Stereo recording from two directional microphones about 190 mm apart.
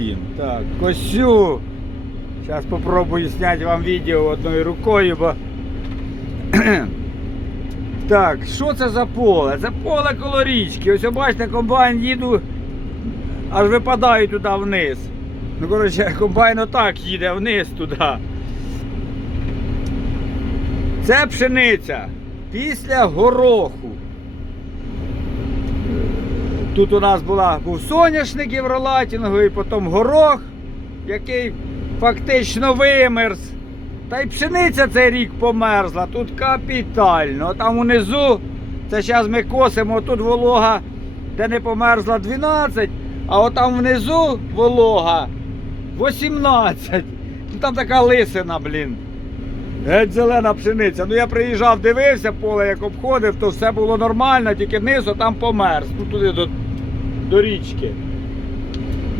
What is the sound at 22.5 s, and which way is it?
Speech, 20° right (ahead or behind).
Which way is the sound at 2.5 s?
10° right (ahead or behind).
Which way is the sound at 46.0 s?
25° left (ahead or behind).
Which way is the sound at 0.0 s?
35° right (ahead or behind).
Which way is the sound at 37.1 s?
15° right (ahead or behind).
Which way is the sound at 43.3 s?
Centre (ahead or behind).